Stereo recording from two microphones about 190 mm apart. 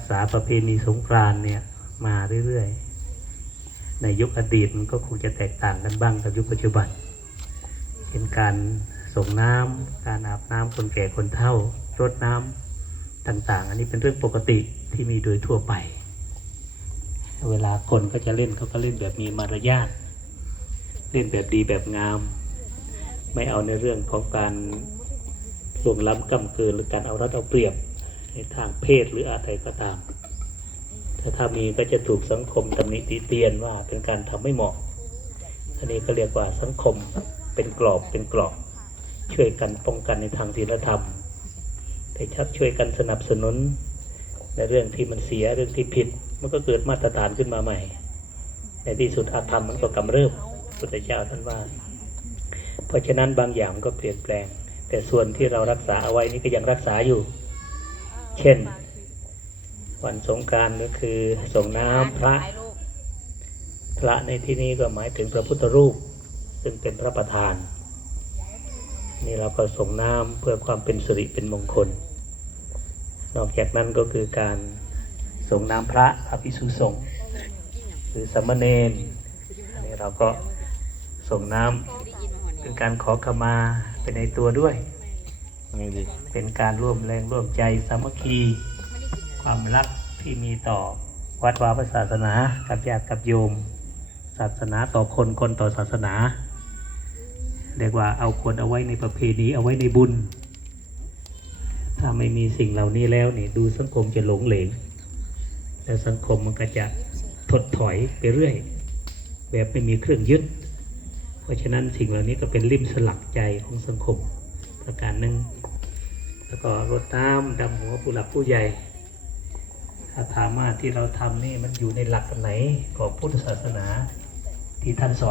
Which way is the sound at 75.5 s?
55° left (ahead or behind).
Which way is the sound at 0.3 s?
20° left (ahead or behind).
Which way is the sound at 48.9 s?
35° left (ahead or behind).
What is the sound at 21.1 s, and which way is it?
Speech, 35° left (ahead or behind).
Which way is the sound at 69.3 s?
35° left (ahead or behind).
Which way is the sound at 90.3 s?
35° right (ahead or behind).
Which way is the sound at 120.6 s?
60° right (ahead or behind).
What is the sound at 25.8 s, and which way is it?
Speech, 35° left (ahead or behind).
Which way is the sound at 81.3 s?
5° left (ahead or behind).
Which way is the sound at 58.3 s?
35° left (ahead or behind).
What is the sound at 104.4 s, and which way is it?
Speech, 50° right (ahead or behind).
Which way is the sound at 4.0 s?
20° left (ahead or behind).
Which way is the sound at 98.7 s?
65° right (ahead or behind).